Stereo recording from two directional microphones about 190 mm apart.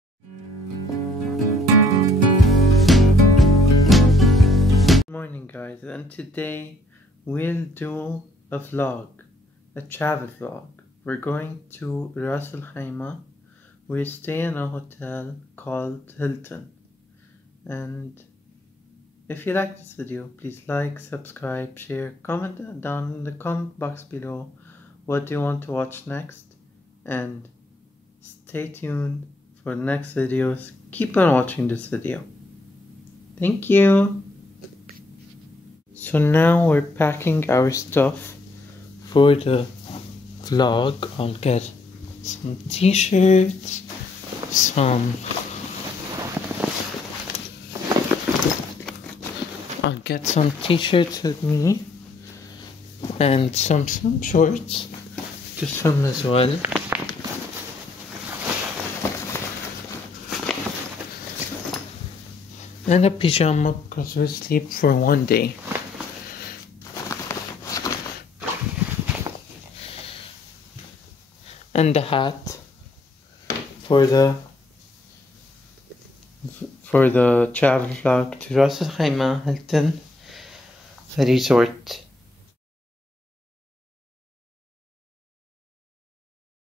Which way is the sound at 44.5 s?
40° left (ahead or behind).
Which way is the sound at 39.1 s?
25° left (ahead or behind).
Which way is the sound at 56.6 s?
10° right (ahead or behind).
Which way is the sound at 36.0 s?
10° left (ahead or behind).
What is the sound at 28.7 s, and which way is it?
Speech, 10° left (ahead or behind).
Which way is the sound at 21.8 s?
10° left (ahead or behind).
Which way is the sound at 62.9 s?
30° left (ahead or behind).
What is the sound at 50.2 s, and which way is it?
Speech, 35° left (ahead or behind).